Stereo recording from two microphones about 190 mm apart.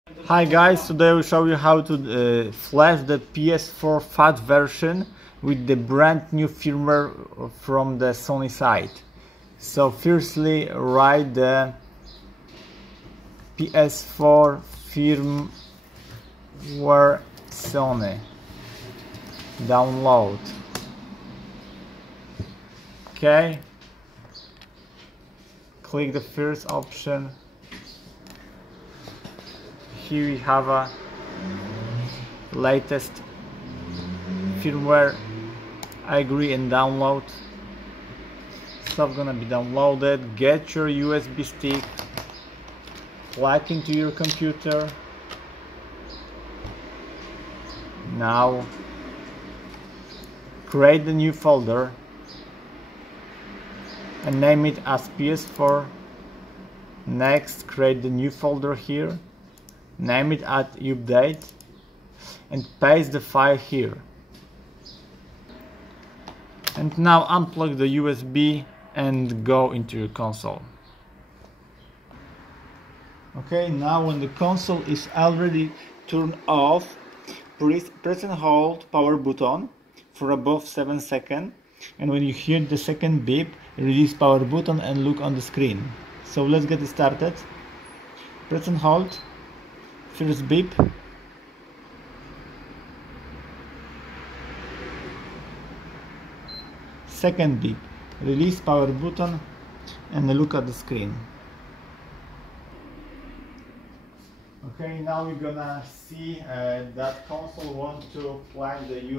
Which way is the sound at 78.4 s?
40° right (ahead or behind).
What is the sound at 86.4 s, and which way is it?
Speech, 40° right (ahead or behind).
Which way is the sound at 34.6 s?
10° right (ahead or behind).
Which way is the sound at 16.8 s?
15° right (ahead or behind).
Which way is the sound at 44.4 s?
30° right (ahead or behind).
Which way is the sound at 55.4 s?
Centre (ahead or behind).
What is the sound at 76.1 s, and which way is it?
Speech, 30° right (ahead or behind).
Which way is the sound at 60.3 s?
15° right (ahead or behind).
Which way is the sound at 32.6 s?
Centre (ahead or behind).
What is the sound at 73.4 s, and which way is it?
Speech, centre (ahead or behind).